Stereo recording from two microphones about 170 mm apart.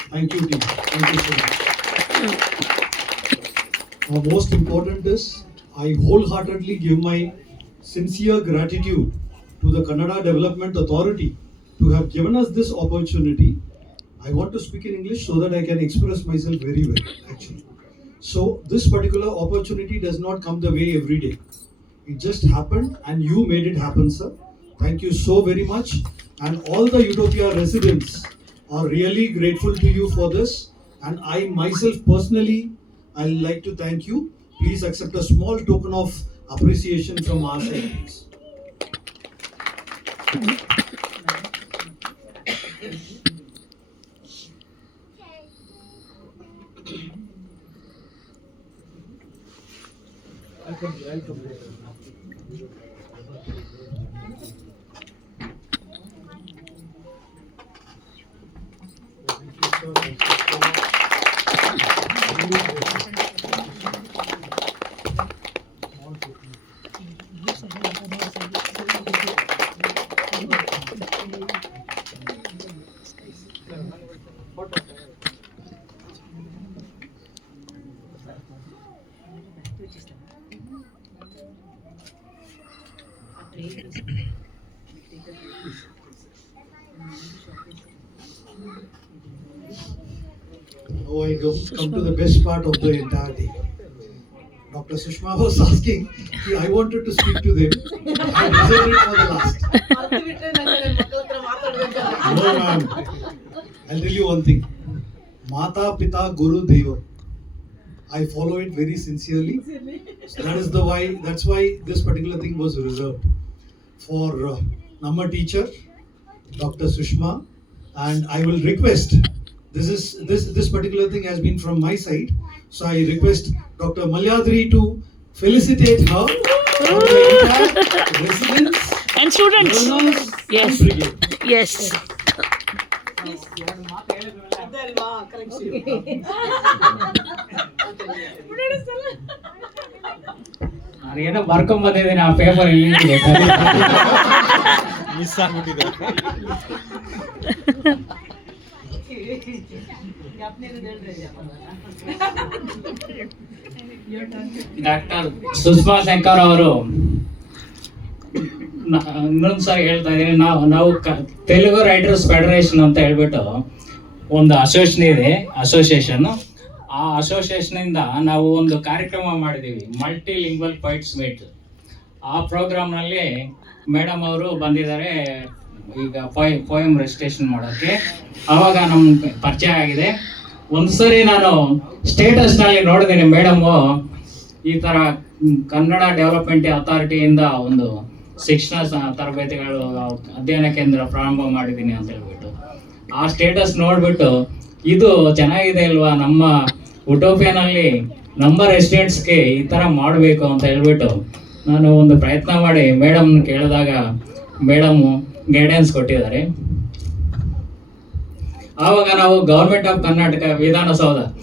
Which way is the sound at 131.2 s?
20° right (ahead or behind).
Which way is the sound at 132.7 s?
50° right (ahead or behind).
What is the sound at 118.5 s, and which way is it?
A man's voice, 65° right (ahead or behind).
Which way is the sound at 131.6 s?
Centre (ahead or behind).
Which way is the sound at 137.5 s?
55° right (ahead or behind).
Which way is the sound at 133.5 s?
55° right (ahead or behind).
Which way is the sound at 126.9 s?
15° right (ahead or behind).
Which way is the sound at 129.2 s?
40° right (ahead or behind).